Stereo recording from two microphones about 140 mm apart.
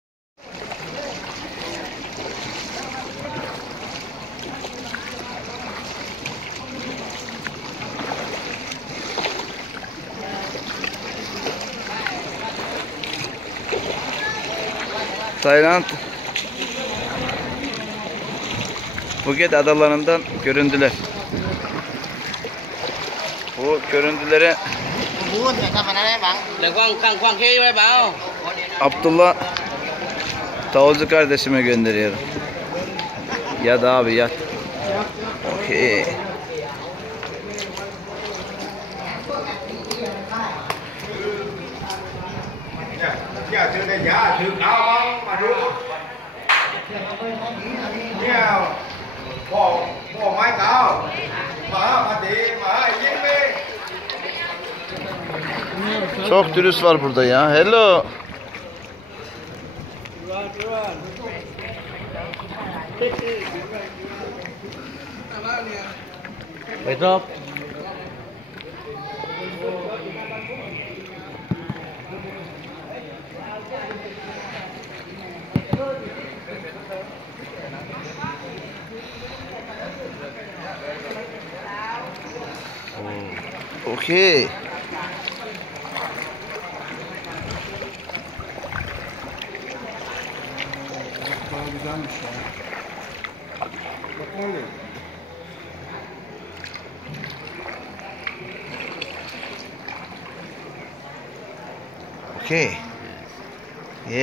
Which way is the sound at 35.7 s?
Centre (ahead or behind).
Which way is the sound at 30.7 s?
5° right (ahead or behind).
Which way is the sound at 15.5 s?
Centre (ahead or behind).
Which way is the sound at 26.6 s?
50° left (ahead or behind).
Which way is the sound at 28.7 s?
5° right (ahead or behind).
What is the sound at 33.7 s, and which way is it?
Speech, 5° right (ahead or behind).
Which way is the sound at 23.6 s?
5° right (ahead or behind).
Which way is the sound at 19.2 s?
5° right (ahead or behind).